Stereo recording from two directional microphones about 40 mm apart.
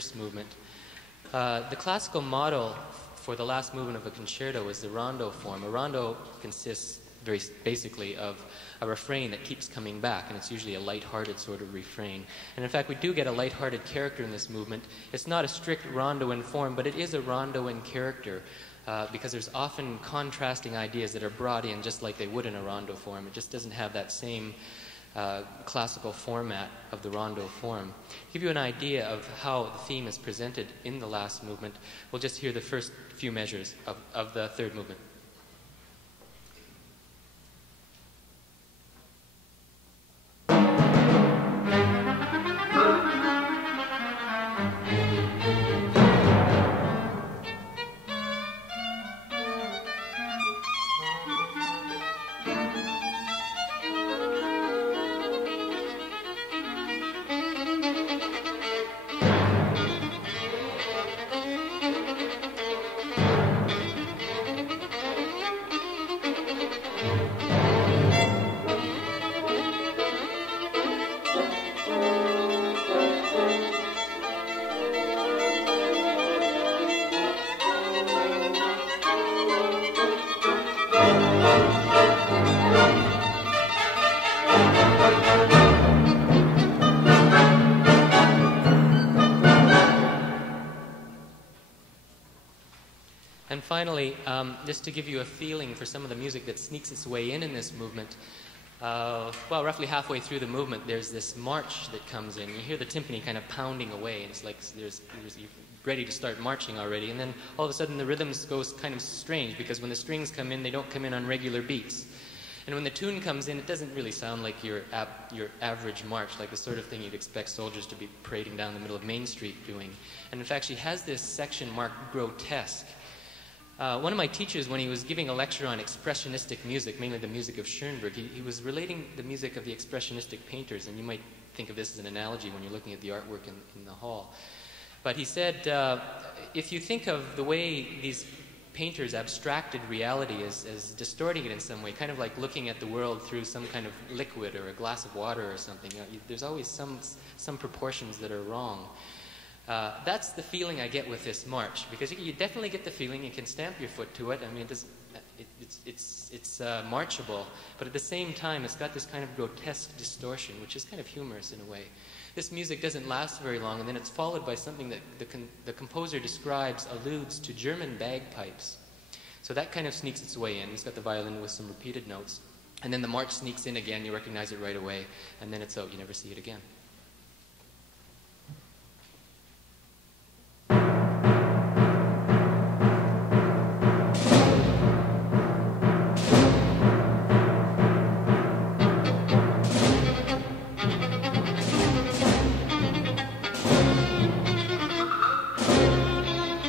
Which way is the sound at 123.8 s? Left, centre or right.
Right.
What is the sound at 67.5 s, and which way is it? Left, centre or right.
Music, right.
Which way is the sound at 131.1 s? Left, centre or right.
Right.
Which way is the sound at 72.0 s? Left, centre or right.
Right.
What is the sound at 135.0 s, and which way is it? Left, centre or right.
A man's voice, right.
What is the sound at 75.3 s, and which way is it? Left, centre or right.
Music, right.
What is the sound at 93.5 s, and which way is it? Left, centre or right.
A man's voice, right.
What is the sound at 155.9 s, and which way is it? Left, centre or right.
Speech, right.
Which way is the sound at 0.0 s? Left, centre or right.
Centre.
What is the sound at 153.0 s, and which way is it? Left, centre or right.
Speech, right.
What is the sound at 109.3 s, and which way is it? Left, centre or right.
Speech, right.